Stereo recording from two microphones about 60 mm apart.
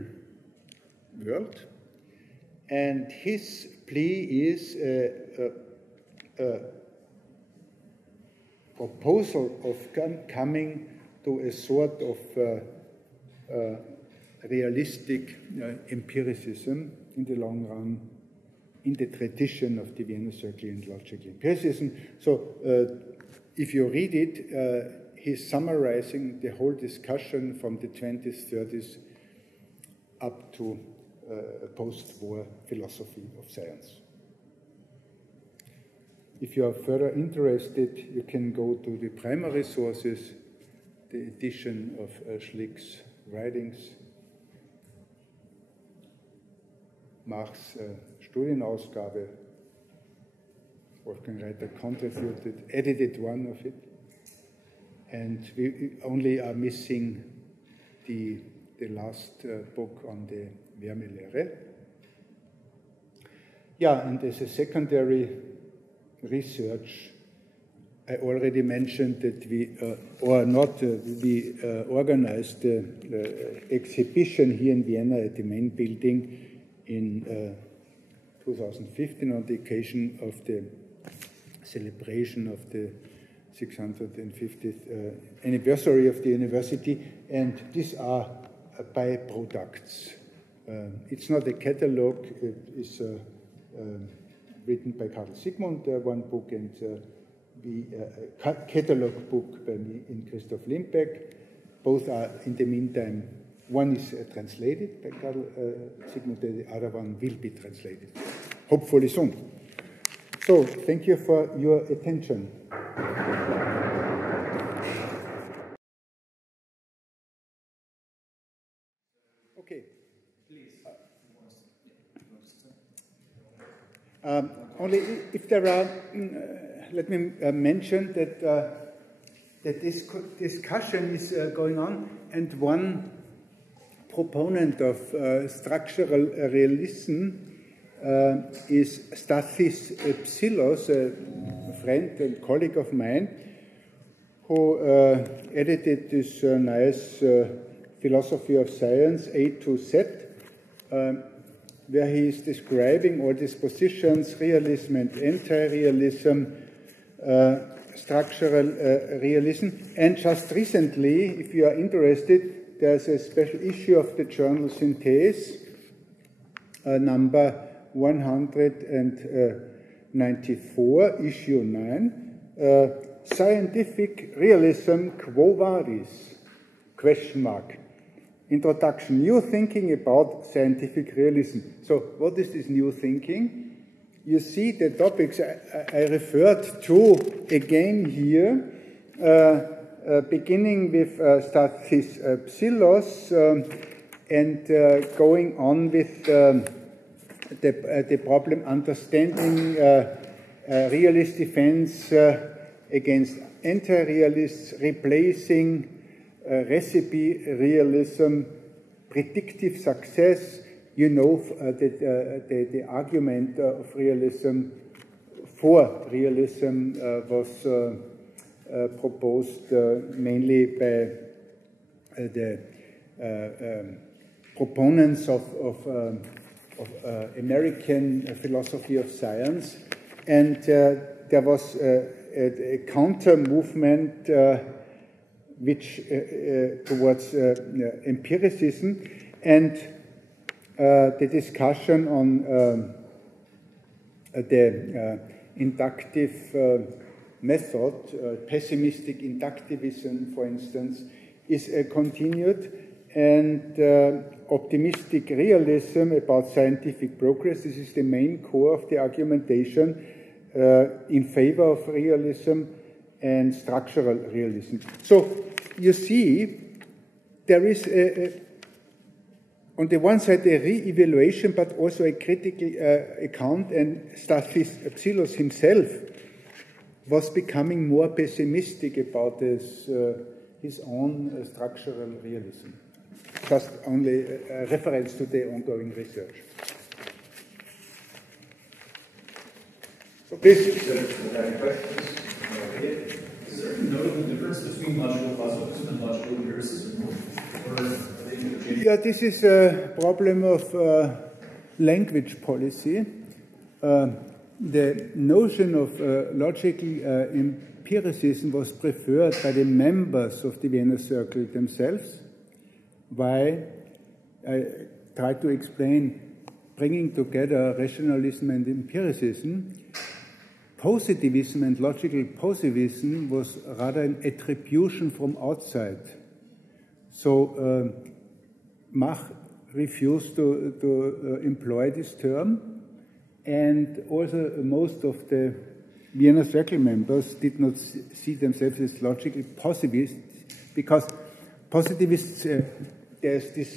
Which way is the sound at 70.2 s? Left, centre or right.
Left.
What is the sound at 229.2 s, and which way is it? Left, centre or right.
Speech, left.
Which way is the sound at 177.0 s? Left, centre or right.
Left.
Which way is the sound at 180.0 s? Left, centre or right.
Centre.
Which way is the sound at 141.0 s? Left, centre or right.
Left.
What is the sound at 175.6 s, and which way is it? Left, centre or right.
A man's voice, centre.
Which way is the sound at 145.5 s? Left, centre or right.
Left.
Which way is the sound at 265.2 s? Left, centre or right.
Left.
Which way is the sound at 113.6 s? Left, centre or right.
Left.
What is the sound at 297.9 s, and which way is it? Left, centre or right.
A man's voice, left.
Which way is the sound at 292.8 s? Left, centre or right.
Left.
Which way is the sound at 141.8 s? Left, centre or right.
Centre.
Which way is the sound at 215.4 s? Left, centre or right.
Left.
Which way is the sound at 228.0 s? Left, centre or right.
Left.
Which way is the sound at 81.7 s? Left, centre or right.
Centre.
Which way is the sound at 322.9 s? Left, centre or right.
Left.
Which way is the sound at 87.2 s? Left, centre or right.
Right.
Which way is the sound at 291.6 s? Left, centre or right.
Left.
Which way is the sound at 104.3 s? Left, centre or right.
Centre.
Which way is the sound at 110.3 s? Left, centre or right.
Centre.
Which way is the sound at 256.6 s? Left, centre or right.
Centre.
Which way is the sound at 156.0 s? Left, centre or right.
Left.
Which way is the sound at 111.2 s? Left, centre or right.
Right.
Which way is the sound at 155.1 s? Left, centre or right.
Left.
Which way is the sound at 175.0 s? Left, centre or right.
Left.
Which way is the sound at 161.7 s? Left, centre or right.
Centre.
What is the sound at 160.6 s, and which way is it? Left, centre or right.
A man's voice, centre.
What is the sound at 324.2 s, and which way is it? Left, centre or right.
Speech, left.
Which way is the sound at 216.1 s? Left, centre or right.
Centre.